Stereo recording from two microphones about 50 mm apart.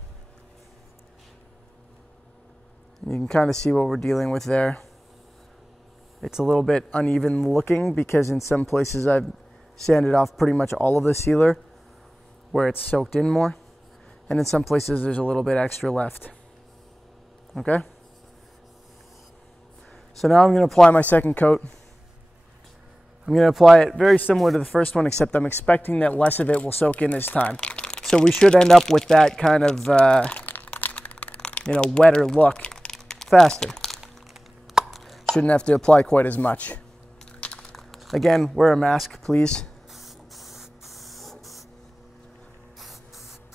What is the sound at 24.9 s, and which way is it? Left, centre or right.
Speech, centre.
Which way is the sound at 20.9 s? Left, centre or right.
Left.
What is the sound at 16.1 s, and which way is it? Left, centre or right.
Speech, left.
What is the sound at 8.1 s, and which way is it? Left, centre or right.
Speech, left.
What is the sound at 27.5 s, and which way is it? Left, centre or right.
Speech, left.